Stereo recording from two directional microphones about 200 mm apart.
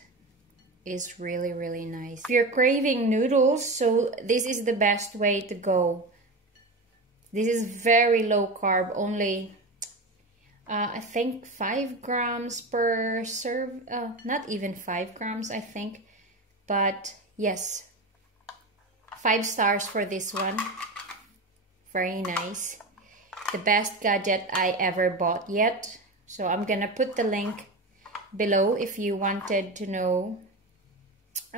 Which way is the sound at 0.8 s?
40° right (ahead or behind).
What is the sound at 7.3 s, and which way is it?
A woman's voice, 40° right (ahead or behind).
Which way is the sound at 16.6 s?
40° right (ahead or behind).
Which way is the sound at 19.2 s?
40° right (ahead or behind).